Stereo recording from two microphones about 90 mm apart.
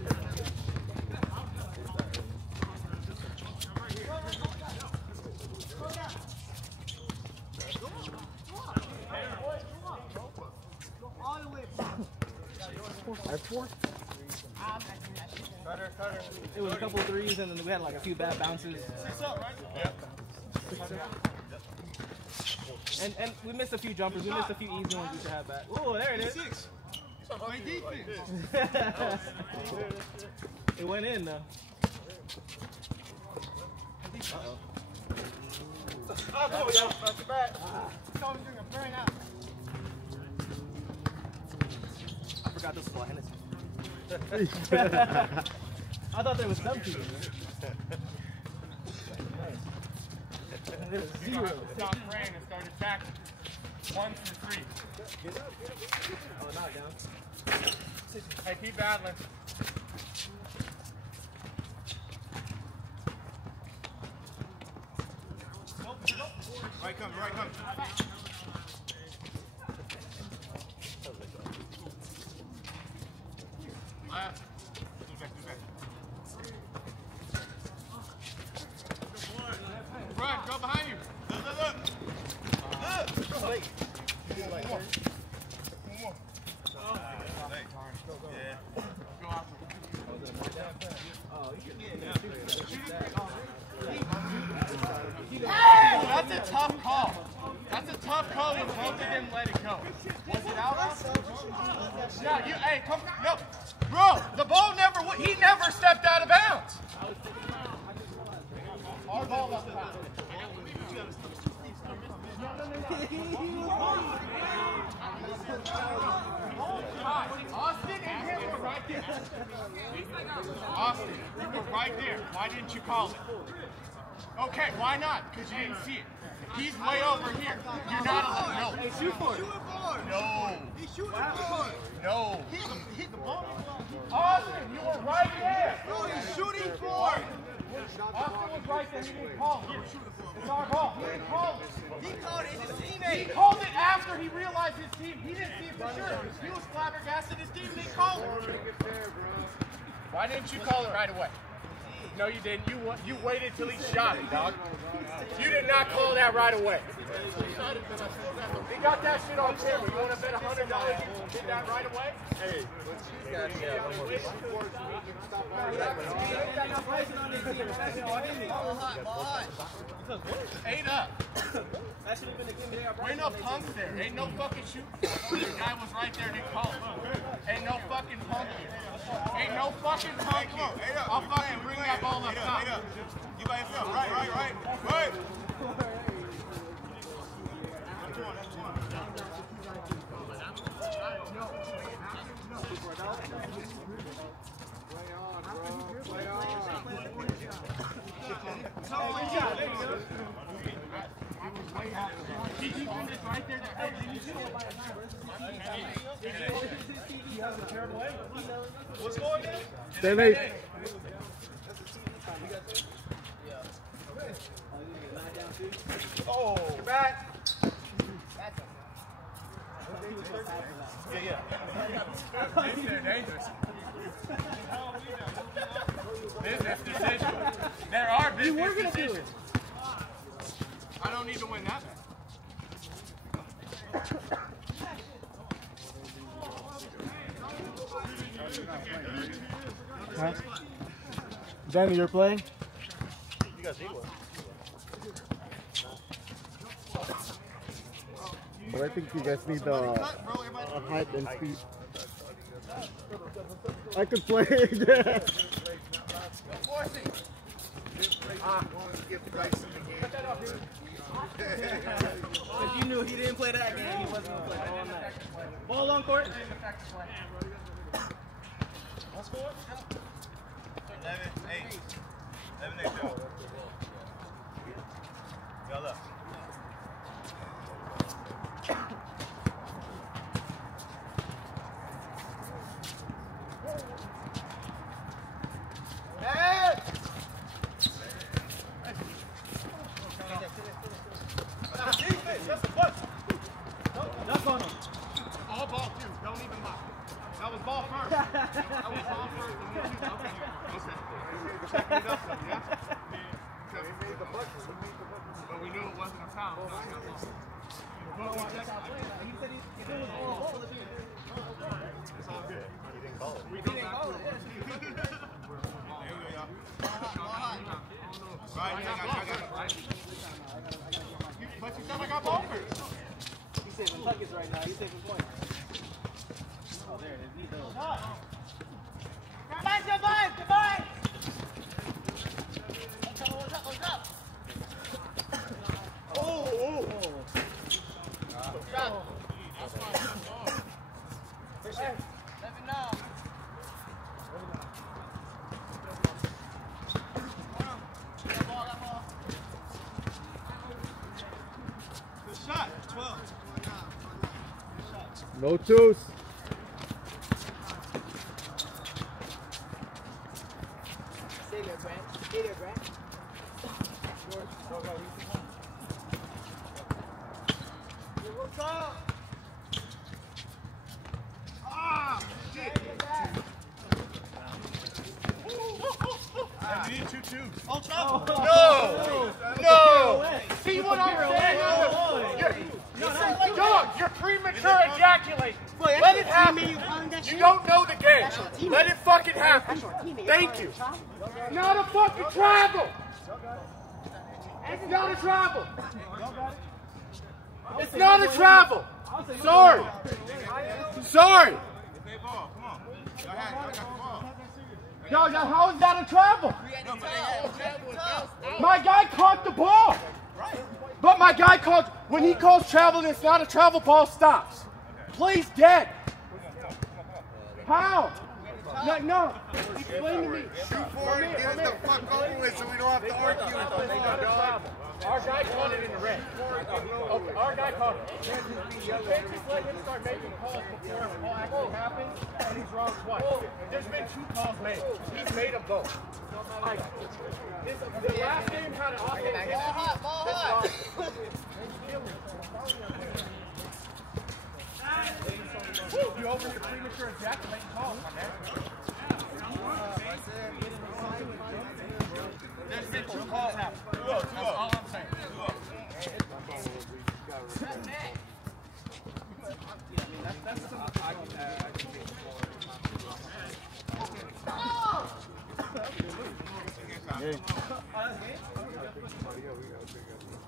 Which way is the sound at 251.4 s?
10° right (ahead or behind).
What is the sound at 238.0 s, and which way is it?
Music, 30° right (ahead or behind).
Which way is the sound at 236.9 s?
25° right (ahead or behind).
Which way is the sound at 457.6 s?
Centre (ahead or behind).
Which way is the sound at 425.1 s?
30° right (ahead or behind).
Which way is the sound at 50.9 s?
35° right (ahead or behind).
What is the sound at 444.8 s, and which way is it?
Basketball bounce, 25° right (ahead or behind).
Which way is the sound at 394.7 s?
20° right (ahead or behind).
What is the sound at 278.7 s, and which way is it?
Music, 25° right (ahead or behind).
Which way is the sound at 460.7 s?
40° right (ahead or behind).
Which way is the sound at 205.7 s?
5° right (ahead or behind).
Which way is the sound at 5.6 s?
5° right (ahead or behind).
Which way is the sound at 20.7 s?
20° right (ahead or behind).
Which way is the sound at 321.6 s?
10° right (ahead or behind).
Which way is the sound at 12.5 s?
10° right (ahead or behind).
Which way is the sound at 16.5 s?
20° right (ahead or behind).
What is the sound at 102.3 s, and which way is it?
A man's voice, 10° right (ahead or behind).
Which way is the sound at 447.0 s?
20° right (ahead or behind).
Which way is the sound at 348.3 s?
20° right (ahead or behind).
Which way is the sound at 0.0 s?
15° right (ahead or behind).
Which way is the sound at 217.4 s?
30° right (ahead or behind).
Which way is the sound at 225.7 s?
25° right (ahead or behind).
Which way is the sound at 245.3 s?
20° right (ahead or behind).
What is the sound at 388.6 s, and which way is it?
A man's voice, 20° right (ahead or behind).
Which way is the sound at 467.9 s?
30° right (ahead or behind).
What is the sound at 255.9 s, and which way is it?
Basketball bounce, 25° right (ahead or behind).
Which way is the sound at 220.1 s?
30° right (ahead or behind).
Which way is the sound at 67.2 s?
5° right (ahead or behind).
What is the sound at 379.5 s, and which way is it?
Speech, 5° right (ahead or behind).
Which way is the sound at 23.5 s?
30° right (ahead or behind).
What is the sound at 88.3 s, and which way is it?
Vehicle, 10° right (ahead or behind).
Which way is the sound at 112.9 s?
35° right (ahead or behind).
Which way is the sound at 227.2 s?
30° right (ahead or behind).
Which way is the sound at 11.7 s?
25° right (ahead or behind).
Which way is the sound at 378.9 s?
20° right (ahead or behind).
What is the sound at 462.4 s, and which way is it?
Basketball bounce, 5° left (ahead or behind).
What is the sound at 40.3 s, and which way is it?
Music, 10° right (ahead or behind).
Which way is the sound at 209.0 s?
10° right (ahead or behind).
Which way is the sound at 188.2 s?
Centre (ahead or behind).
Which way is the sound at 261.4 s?
35° right (ahead or behind).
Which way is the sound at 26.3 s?
5° right (ahead or behind).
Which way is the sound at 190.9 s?
5° right (ahead or behind).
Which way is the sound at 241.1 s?
5° right (ahead or behind).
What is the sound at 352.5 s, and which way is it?
Music, 10° right (ahead or behind).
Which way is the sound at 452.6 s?
15° right (ahead or behind).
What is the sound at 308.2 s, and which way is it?
Speech, 30° right (ahead or behind).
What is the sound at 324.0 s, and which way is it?
Speech, 30° right (ahead or behind).